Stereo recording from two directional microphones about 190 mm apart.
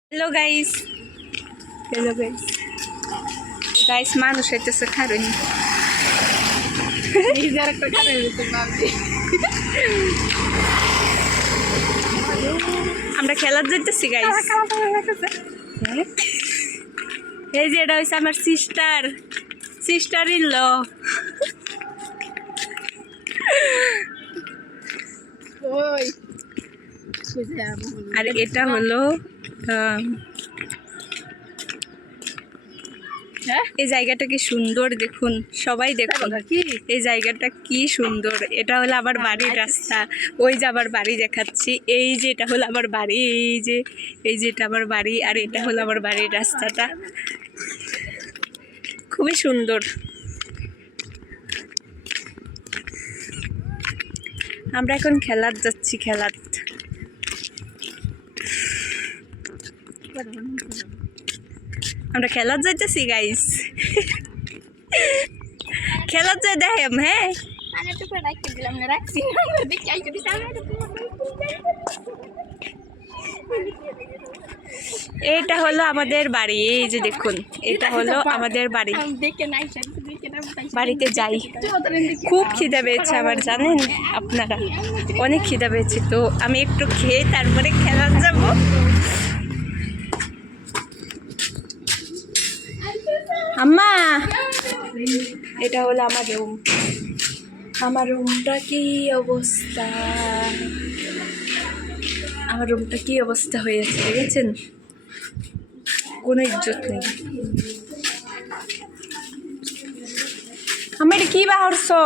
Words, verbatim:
hello guys hello guys guys মানুষ হইতেছে খারুনি নিজের একটা খারে হইতে ভাবছি আমরা খেলা যাইতেছি গাইস এই যে এটা হইছে আমার সিস্টার সিস্টার ইন ল ওই আর এটা হলো এই জায়গাটা কি সুন্দর দেখুন সবাই দেখুন এই জায়গাটা কি সুন্দর এটা হলো আমার বাড়ির রাস্তা ওই যে আমার বাড়ি দেখাচ্ছি এই যে এটা হলো আমার বাড়ি এই যে এই যে এটা আমার বাড়ি আর এটা হলো আমার বাড়ির রাস্তাটা খুবই সুন্দর আমরা এখন খেলার যাচ্ছি খেলার আমরা খেলার যাইতেছি গাইস খেলার যাই দেখাম হ্যাঁ এটা হলো আমাদের বাড়ি এই যে দেখুন এটা হলো আমাদের বাড়ি বাড়িতে যাই খুব খিদা পেয়েছে আমার জানেন আপনারা অনেক খিদা পেয়েছে তো আমি একটু খেয়ে তারপরে খেলার যাবো আম্মা এটা হলো আমার রুম আমার রুমটা কি অবস্থা আমার রুমটা কি অবস্থা হয়েছে দেখেছেন কোনো ইজ্জত নেই আমার কি বাহরছ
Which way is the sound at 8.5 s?
25° right (ahead or behind).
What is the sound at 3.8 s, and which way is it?
Speech, 5° left (ahead or behind).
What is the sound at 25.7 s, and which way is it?
Speech, 30° right (ahead or behind).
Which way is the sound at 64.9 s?
5° left (ahead or behind).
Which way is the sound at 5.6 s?
55° right (ahead or behind).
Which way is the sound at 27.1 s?
15° right (ahead or behind).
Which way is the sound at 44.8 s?
Centre (ahead or behind).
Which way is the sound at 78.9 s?
65° right (ahead or behind).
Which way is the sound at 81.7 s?
30° left (ahead or behind).